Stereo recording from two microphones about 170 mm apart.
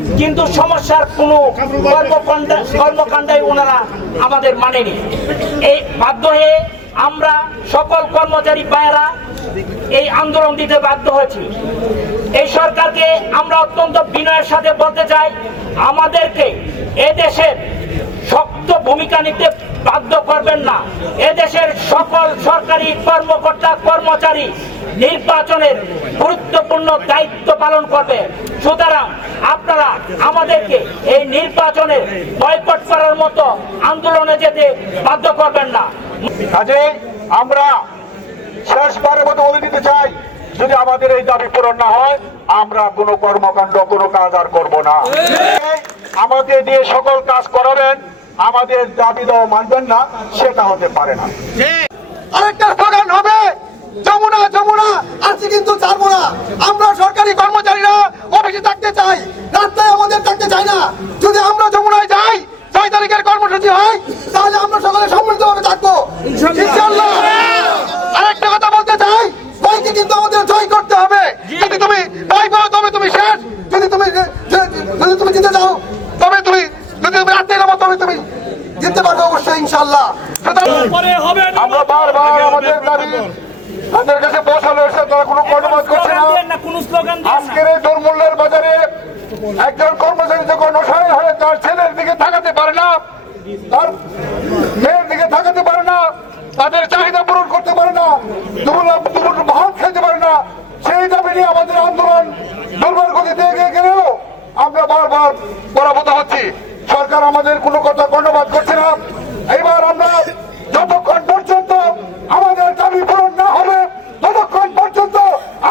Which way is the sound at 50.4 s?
40° left (ahead or behind).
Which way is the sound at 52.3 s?
5° left (ahead or behind).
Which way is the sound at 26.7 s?
20° left (ahead or behind).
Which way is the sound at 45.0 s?
15° left (ahead or behind).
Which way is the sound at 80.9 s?
40° left (ahead or behind).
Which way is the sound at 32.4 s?
30° left (ahead or behind).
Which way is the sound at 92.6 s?
35° left (ahead or behind).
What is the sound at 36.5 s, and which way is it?
A man's voice, 35° left (ahead or behind).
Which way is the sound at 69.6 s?
10° left (ahead or behind).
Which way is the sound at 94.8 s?
35° left (ahead or behind).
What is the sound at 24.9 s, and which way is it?
Speech, 15° left (ahead or behind).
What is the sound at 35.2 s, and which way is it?
Speech, 15° left (ahead or behind).